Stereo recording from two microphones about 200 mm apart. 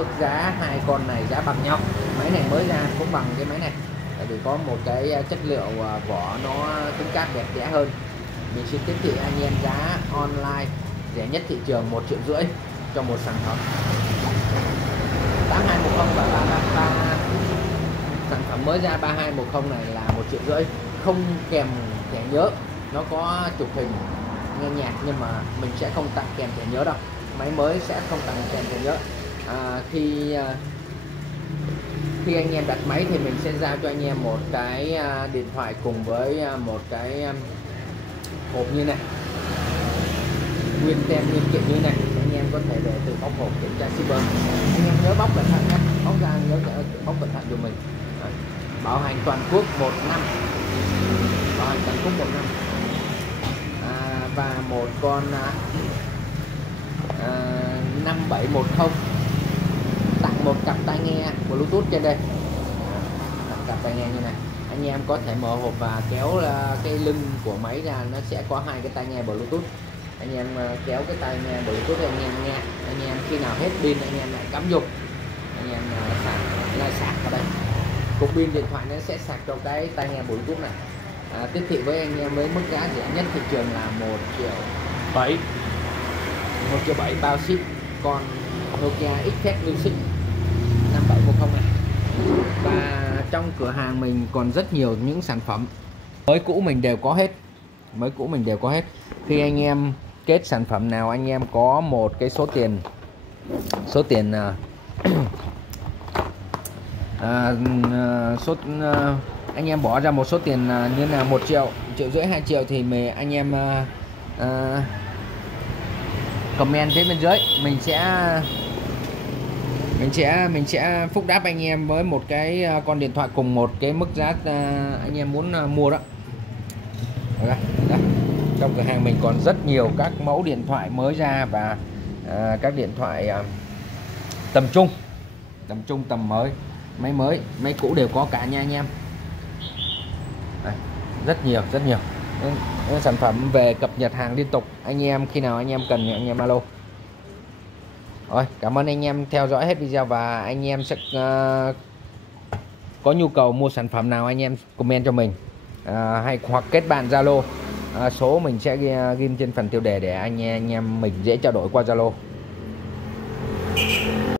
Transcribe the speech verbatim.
Giá hai con này giá bằng nhau, máy này mới ra cũng bằng cái máy này, tại vì có một cái chất liệu vỏ nó cứng cáp đẹp đẽ hơn. Mình xin tiếp thị anh em giá online rẻ nhất thị trường một triệu rưỡi cho một sản phẩm tám hai một không và ba ba ba. Sản phẩm mới ra ba hai một không này là một triệu rưỡi, không kèm thẻ nhớ. Nó có chụp hình nghe nhạc nhưng mà mình sẽ không tặng kèm thẻ nhớ đâu, máy mới sẽ không tặng kèm thẻ nhớ. À, khi khi anh em đặt máy thì mình sẽ giao cho anh em một cái điện thoại cùng với một cái hộp như này, nguyên tem nguyên kiện như này, anh em có thể để từ bóc hộp kiểm tra shipper. Anh em nhớ bóc cẩn thận nhé, bóc ra nhớ bóc cẩn thận cho mình. Đấy. Bảo hành toàn quốc một năm, bảo hành toàn quốc một năm. À, và một con à, năm bảy một không tặng một cặp tai nghe Bluetooth trên đây, tặng cặp tai nghe như này. Anh em có thể mở hộp và kéo cái lưng của máy ra, nó sẽ có hai cái tai nghe Bluetooth. Anh em kéo cái tai nghe Bluetooth anh em nghe, anh em khi nào hết pin anh em lại cắm vô, anh em sạc lại sạc vào đây, cục pin điện thoại nó sẽ sạc cho cái tai nghe Bluetooth này. À, tiếp thị với anh em với mức giá rẻ nhất thị trường là một triệu bảy, một triệu bảy bao ship con Nokia X Music năm bảy một không này. Và trong cửa hàng mình còn rất nhiều những sản phẩm mới cũ mình đều có hết, mới cũ mình đều có hết. Khi anh em kết sản phẩm nào anh em có một cái số tiền số tiền uh, uh, số uh, anh em bỏ ra một số tiền uh, như là một triệu, triệu rưỡi, hai triệu thì mình anh em uh, uh, comment phía bên dưới, mình sẽ mình sẽ mình sẽ phúc đáp anh em với một cái con điện thoại cùng một cái mức giá uh, anh em muốn uh, mua đó. Đây, đây. Trong cửa hàng mình còn rất nhiều các mẫu điện thoại mới ra và uh, các điện thoại uh, tầm trung, tầm trung tầm mới, máy mới, máy cũ đều có cả nha anh em. Đây, rất nhiều rất nhiều những sản phẩm về cập nhật hàng liên tục. Anh em khi nào anh em cần thì anh em alo. Rồi, cảm ơn anh em theo dõi hết video và anh em sẽ uh, có nhu cầu mua sản phẩm nào anh em comment cho mình uh, hay hoặc kết bạn Zalo, uh, số mình sẽ ghi, ghi trên phần tiêu đề để anh, anh em mình dễ trao đổi qua Zalo.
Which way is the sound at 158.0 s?
5° left (ahead or behind).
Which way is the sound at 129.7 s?
15° right (ahead or behind).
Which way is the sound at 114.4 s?
15° right (ahead or behind).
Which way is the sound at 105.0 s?
20° left (ahead or behind).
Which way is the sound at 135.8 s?
10° right (ahead or behind).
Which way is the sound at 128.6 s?
40° right (ahead or behind).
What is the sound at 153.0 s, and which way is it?
Speech, 30° left (ahead or behind).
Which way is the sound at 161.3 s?
20° left (ahead or behind).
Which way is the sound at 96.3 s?
45° right (ahead or behind).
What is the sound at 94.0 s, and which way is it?
Speech, 15° left (ahead or behind).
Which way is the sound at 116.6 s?
5° right (ahead or behind).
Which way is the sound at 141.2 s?
15° right (ahead or behind).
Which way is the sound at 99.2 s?
5° right (ahead or behind).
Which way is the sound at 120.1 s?
40° right (ahead or behind).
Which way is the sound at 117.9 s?
15° right (ahead or behind).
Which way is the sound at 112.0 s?
25° right (ahead or behind).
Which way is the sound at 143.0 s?
20° right (ahead or behind).